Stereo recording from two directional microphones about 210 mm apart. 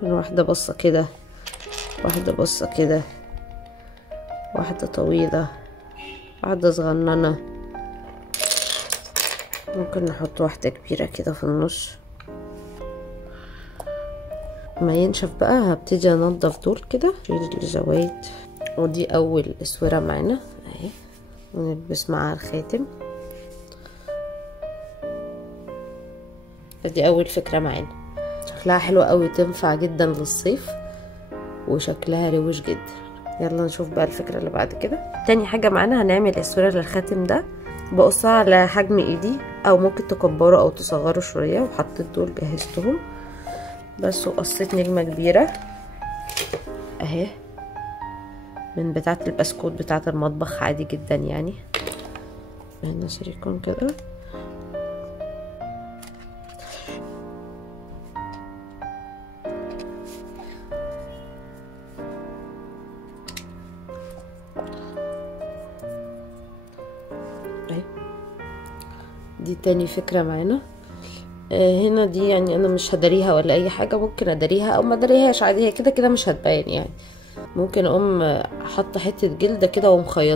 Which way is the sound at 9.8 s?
15° left (ahead or behind).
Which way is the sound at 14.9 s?
20° left (ahead or behind).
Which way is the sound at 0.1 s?
25° left (ahead or behind).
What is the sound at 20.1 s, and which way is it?
Speech, 20° left (ahead or behind).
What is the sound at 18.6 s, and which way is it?
Speech, 15° left (ahead or behind).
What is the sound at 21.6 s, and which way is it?
Speech, 15° left (ahead or behind).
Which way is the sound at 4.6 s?
20° left (ahead or behind).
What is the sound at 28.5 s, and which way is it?
Speech, 15° left (ahead or behind).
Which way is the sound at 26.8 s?
30° left (ahead or behind).